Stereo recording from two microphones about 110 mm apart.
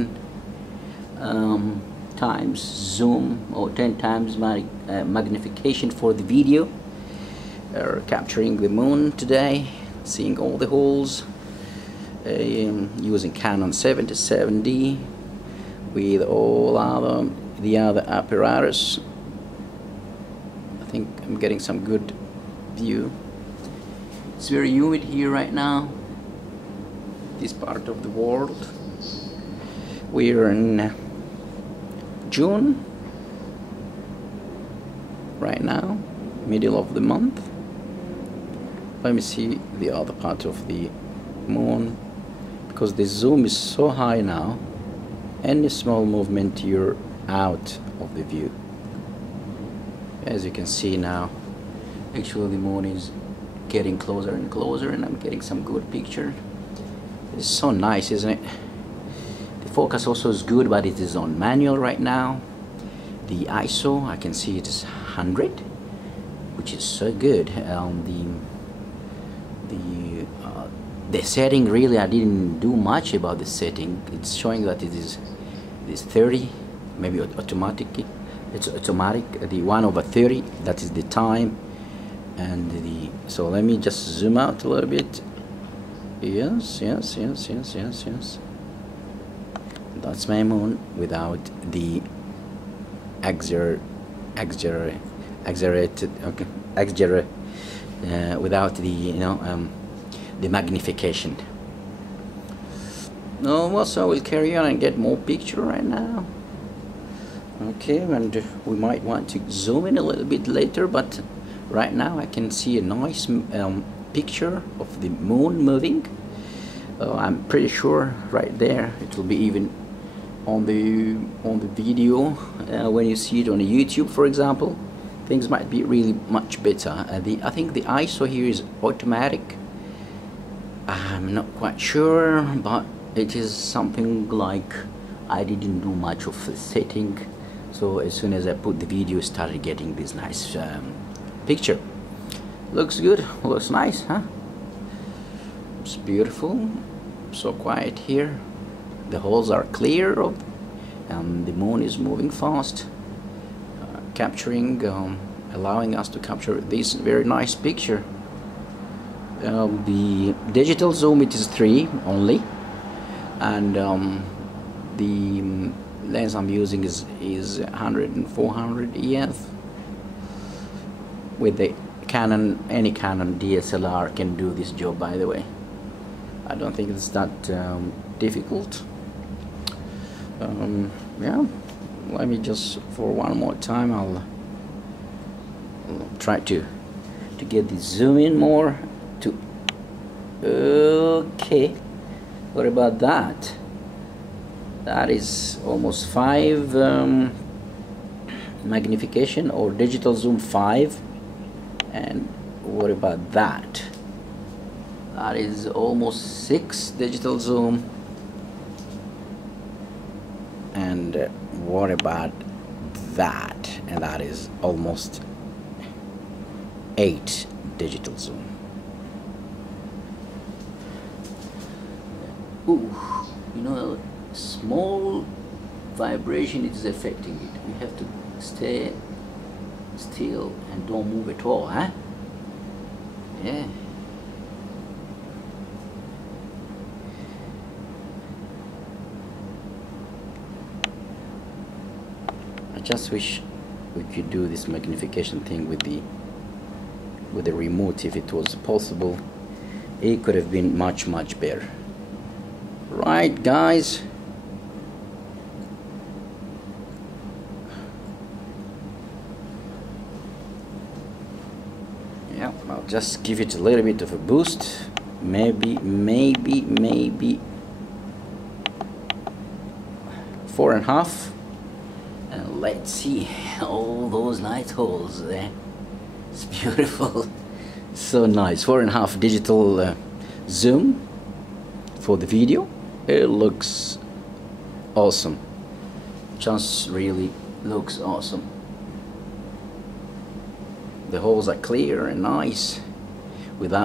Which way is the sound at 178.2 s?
10° left (ahead or behind).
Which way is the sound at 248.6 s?
10° left (ahead or behind).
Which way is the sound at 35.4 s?
Centre (ahead or behind).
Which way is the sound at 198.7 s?
5° left (ahead or behind).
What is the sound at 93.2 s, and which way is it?
Speech, centre (ahead or behind).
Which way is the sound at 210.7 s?
Centre (ahead or behind).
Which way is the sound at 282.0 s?
5° right (ahead or behind).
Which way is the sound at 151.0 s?
15° left (ahead or behind).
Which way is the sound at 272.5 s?
Centre (ahead or behind).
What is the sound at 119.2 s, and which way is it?
Speech, centre (ahead or behind).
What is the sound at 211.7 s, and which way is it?
Speech, centre (ahead or behind).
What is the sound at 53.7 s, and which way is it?
Speech, centre (ahead or behind).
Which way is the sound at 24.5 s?
Centre (ahead or behind).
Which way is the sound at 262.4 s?
Centre (ahead or behind).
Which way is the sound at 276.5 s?
Centre (ahead or behind).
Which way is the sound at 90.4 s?
Centre (ahead or behind).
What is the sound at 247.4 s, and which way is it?
Speech, 5° left (ahead or behind).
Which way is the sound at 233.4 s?
5° left (ahead or behind).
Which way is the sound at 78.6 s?
20° left (ahead or behind).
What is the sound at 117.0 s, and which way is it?
Speech, 10° left (ahead or behind).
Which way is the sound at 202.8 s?
5° left (ahead or behind).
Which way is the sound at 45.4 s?
Centre (ahead or behind).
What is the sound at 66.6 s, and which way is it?
Speech, centre (ahead or behind).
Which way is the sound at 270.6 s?
5° left (ahead or behind).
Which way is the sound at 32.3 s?
Centre (ahead or behind).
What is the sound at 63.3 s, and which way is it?
Speech, 5° left (ahead or behind).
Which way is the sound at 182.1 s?
Centre (ahead or behind).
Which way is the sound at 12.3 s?
10° left (ahead or behind).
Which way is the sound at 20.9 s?
Centre (ahead or behind).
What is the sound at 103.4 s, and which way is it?
Speech, centre (ahead or behind).